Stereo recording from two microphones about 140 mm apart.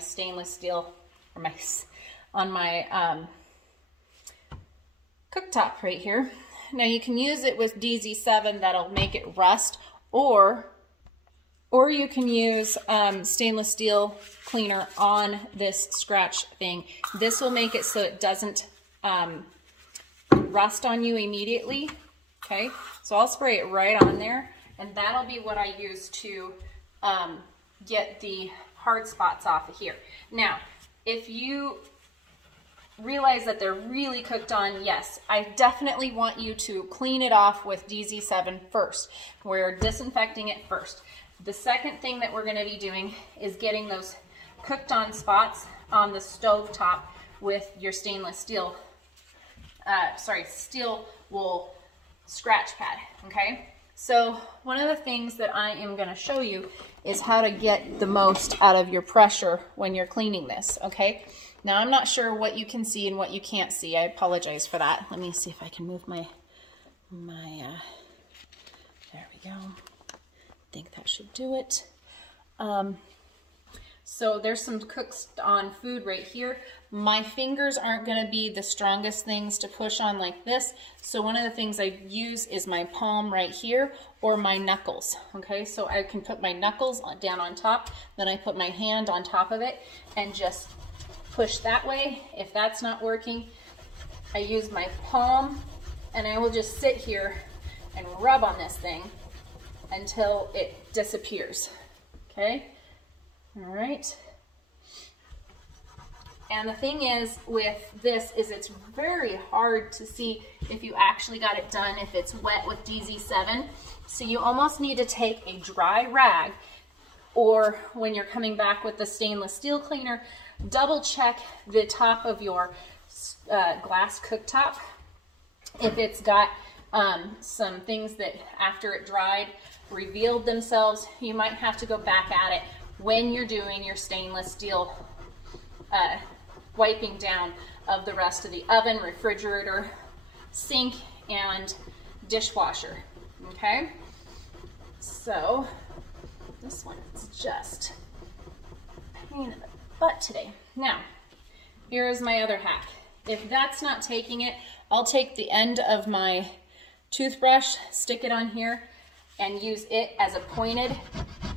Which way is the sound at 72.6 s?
10° right (ahead or behind).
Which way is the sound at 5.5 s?
40° right (ahead or behind).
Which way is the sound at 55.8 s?
15° right (ahead or behind).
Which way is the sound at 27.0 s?
30° right (ahead or behind).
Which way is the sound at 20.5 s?
40° right (ahead or behind).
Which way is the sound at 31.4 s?
30° right (ahead or behind).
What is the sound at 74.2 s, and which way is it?
A woman's voice, 35° right (ahead or behind).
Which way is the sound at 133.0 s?
30° right (ahead or behind).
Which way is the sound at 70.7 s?
40° right (ahead or behind).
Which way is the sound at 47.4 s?
30° right (ahead or behind).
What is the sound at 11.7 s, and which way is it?
Speech, 35° right (ahead or behind).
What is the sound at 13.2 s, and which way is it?
A woman's voice, 40° right (ahead or behind).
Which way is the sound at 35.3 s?
30° right (ahead or behind).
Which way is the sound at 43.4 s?
30° right (ahead or behind).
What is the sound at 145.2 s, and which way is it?
A woman's voice, 35° right (ahead or behind).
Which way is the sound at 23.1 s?
40° right (ahead or behind).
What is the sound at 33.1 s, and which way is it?
A woman's voice, 25° right (ahead or behind).